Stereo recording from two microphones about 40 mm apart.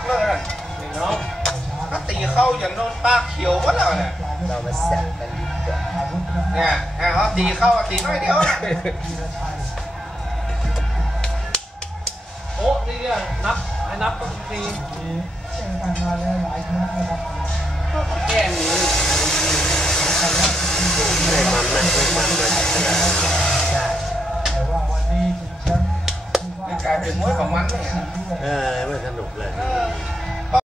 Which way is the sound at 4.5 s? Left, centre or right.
Centre.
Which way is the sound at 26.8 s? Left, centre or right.
Centre.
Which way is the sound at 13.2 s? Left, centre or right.
Centre.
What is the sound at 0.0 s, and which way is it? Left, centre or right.
Music, centre.